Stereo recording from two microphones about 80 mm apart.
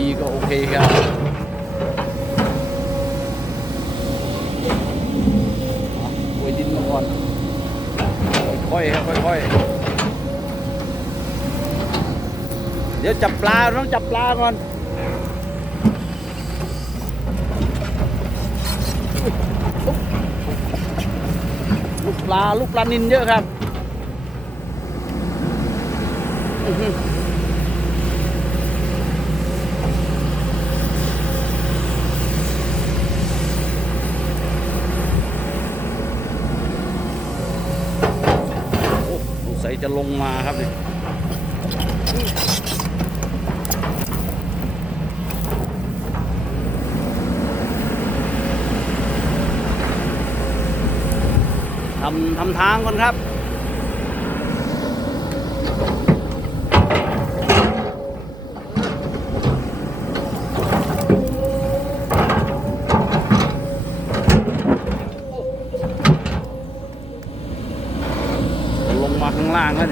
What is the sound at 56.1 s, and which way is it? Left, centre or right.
Vehicle, right.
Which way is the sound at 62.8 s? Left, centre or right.
Right.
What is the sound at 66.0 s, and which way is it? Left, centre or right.
Sliding door, centre.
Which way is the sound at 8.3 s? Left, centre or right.
Centre.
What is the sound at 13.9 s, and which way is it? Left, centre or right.
Speech, centre.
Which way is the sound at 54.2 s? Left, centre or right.
Left.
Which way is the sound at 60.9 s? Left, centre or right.
Centre.